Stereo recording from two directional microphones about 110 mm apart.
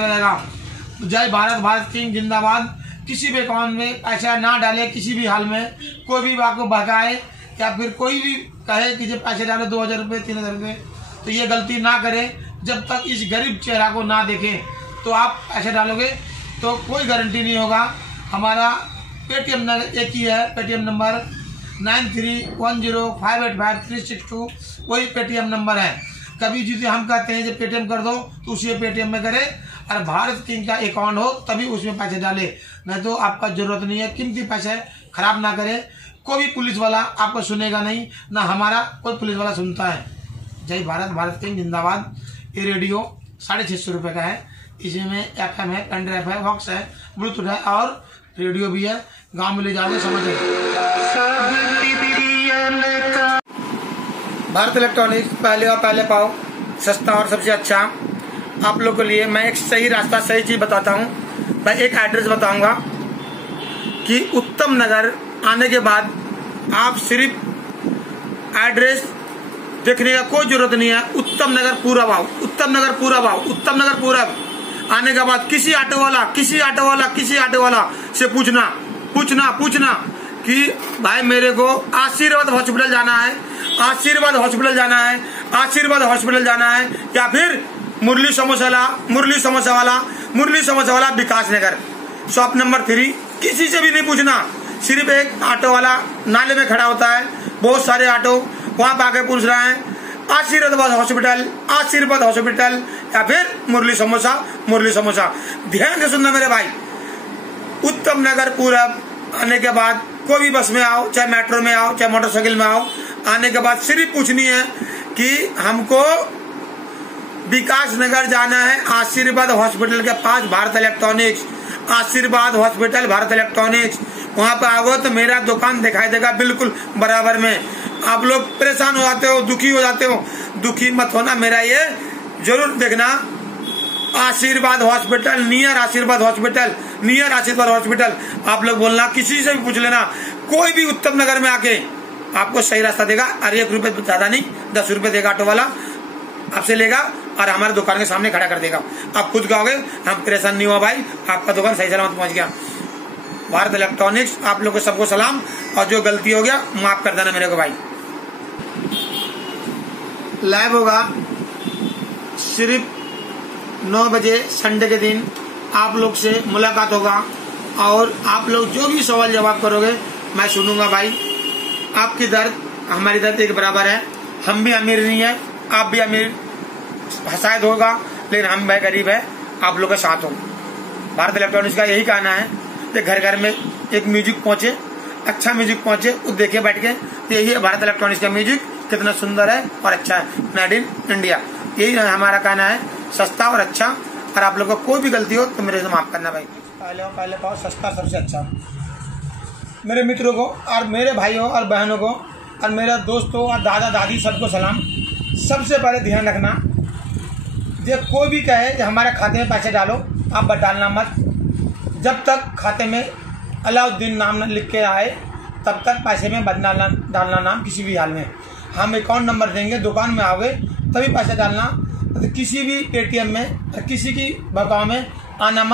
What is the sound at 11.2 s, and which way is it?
A man's voice, 10° left (ahead or behind).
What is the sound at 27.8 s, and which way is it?
A man's voice, 10° left (ahead or behind).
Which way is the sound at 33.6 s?
15° left (ahead or behind).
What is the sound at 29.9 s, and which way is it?
Speech, 30° left (ahead or behind).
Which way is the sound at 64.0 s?
Centre (ahead or behind).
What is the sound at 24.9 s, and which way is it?
A man's voice, 15° left (ahead or behind).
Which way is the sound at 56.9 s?
Centre (ahead or behind).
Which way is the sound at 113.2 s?
Centre (ahead or behind).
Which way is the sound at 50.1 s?
5° left (ahead or behind).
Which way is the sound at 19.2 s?
10° left (ahead or behind).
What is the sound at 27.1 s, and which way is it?
Speech, 35° left (ahead or behind).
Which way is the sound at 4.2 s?
10° left (ahead or behind).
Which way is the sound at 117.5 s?
Centre (ahead or behind).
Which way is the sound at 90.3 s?
Centre (ahead or behind).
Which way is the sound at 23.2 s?
10° left (ahead or behind).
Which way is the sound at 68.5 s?
Centre (ahead or behind).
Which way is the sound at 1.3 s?
10° left (ahead or behind).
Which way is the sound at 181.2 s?
10° left (ahead or behind).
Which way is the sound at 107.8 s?
Centre (ahead or behind).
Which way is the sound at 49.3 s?
15° left (ahead or behind).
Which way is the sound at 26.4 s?
20° left (ahead or behind).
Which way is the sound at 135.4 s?
Centre (ahead or behind).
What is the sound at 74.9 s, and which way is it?
A man's voice, centre (ahead or behind).